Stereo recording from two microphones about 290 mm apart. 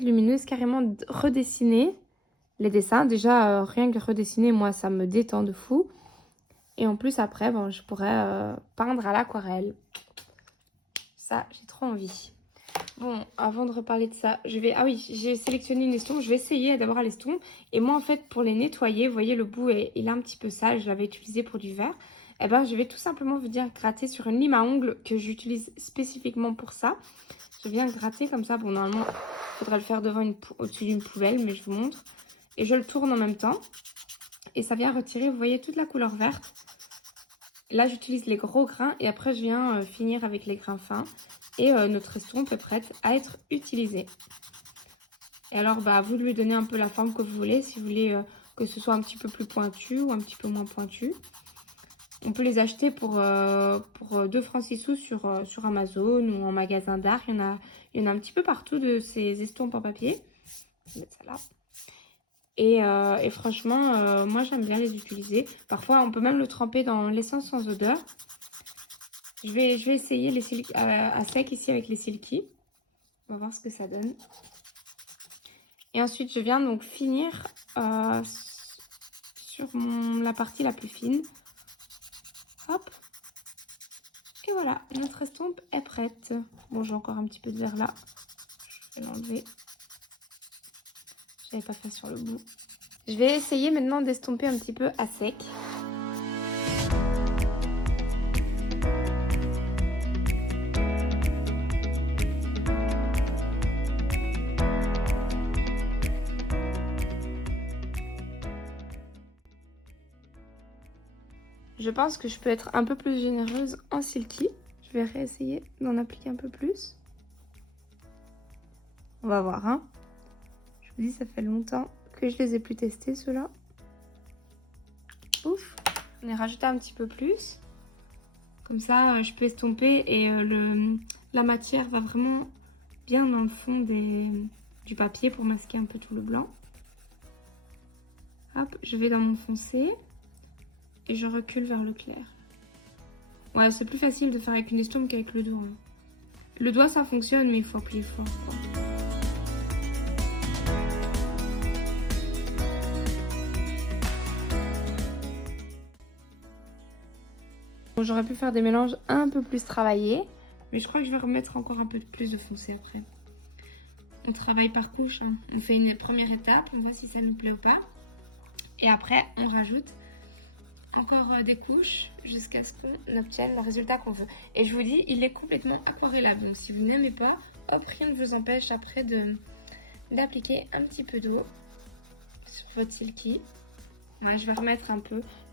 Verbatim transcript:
lumineuse, carrément redessiner les dessins. Déjà, euh, rien que redessiner, moi, ça me détend de fou. Et en plus, après, bon, je pourrais euh, peindre à l'aquarelle. Ça, j'ai trop envie. Bon, avant de reparler de ça, je vais... Ah oui, j'ai sélectionné une estompe. Je vais essayer d'abord à l'estompe. Et moi, en fait, pour les nettoyer, vous voyez, le bout, est, il est un petit peu sale. Je l'avais utilisé pour du vert. Eh ben, je vais tout simplement venir gratter sur une lime à ongles que j'utilise spécifiquement pour ça. Je viens gratter comme ça. Bon, normalement, il faudrait le faire devant une au-dessus d'une poubelle, mais je vous montre. Et je le tourne en même temps. Et ça vient retirer, vous voyez, toute la couleur verte. Là, j'utilise les gros grains et après, je viens euh, finir avec les grains fins. Et euh, notre estompe est prête à être utilisée. Et alors, bah, vous lui donnez un peu la forme que vous voulez. Si vous voulez euh, que ce soit un petit peu plus pointu ou un petit peu moins pointu. On peut les acheter pour, euh, pour deux francs six sous sur, euh, sur Amazon ou en magasin d'art. Il y en a, il y en a un petit peu partout de ces estompes en papier. Je vais mettre ça là. Et, euh, et franchement, euh, moi j'aime bien les utiliser. Parfois, on peut même le tremper dans l'essence sans odeur. Je vais, je vais essayer les silky, à, à sec ici avec les silky. On va voir ce que ça donne. Et ensuite, je viens donc finir euh, sur mon, la partie la plus fine. Hop. Et voilà, notre estompe est prête. Bon, j'ai encore un petit peu de vert là. Je vais l'enlever. Je n'avais pas fait sur le bout. Je vais essayer maintenant d'estomper un petit peu à sec. Je pense que je peux être un peu plus généreuse en silky. Je vais réessayer d'en appliquer un peu plus. On va voir, hein. Je vous dis, ça fait longtemps que je les ai plus testés, ceux-là. Ouf. On est rajouté un petit peu plus. Comme ça, je peux estomper et euh, le, la matière va vraiment bien dans le fond des, du papier pour masquer un peu tout le blanc. Hop, je vais dans mon foncé. Et je recule vers le clair. Ouais, c'est plus facile de faire avec une estompe qu'avec le doigt. Hein. Le doigt, ça fonctionne, mais il faut appuyer fort, quoi. Bon, j'aurais pu faire des mélanges un peu plus travaillés. Mais je crois que je vais remettre encore un peu plus de foncé après. On travaille par couche. Hein. On fait une première étape, on voit si ça nous plaît ou pas. Et après, on rajoute encore des couches jusqu'à ce qu'on obtienne le résultat qu'on veut. Et je vous dis, il est complètement aquarellable. Donc si vous n'aimez pas, hop, rien ne vous empêche après de d'appliquer un petit peu d'eau sur votre silky. Moi, je vais remettre un peu.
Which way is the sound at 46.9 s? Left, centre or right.
Left.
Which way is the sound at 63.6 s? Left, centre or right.
Left.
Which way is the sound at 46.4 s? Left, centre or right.
Centre.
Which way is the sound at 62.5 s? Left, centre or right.
Centre.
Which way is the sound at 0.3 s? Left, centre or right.
Centre.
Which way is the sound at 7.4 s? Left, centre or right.
Centre.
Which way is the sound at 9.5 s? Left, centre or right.
Centre.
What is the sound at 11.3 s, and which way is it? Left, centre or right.
Speech, centre.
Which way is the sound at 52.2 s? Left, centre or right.
Left.